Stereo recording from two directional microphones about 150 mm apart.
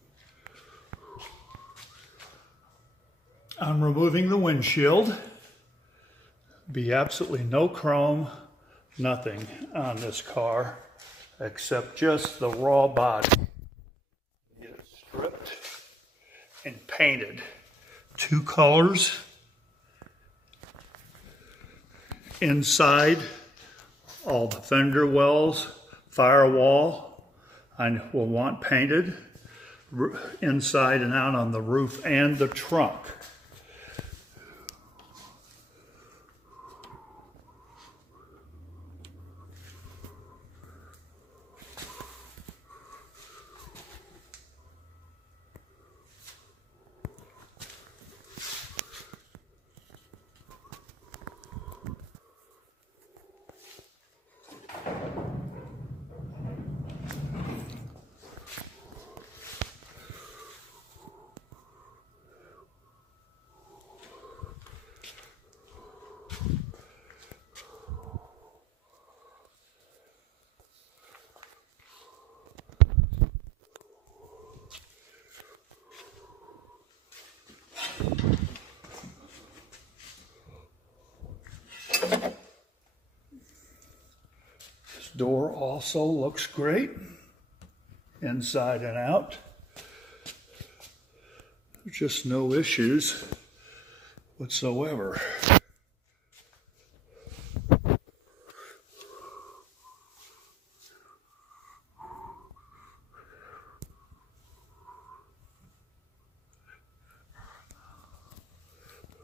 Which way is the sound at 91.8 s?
Centre (ahead or behind).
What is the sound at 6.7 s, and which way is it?
Speech, 5° left (ahead or behind).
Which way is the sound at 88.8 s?
10° right (ahead or behind).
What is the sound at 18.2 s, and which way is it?
Speech, 20° right (ahead or behind).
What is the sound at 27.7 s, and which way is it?
Speech, 15° right (ahead or behind).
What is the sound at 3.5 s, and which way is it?
A man's voice, 20° left (ahead or behind).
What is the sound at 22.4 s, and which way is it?
Speech, centre (ahead or behind).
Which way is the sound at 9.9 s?
10° right (ahead or behind).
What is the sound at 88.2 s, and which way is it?
A man's voice, 10° left (ahead or behind).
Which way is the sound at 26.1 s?
20° left (ahead or behind).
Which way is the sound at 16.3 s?
5° right (ahead or behind).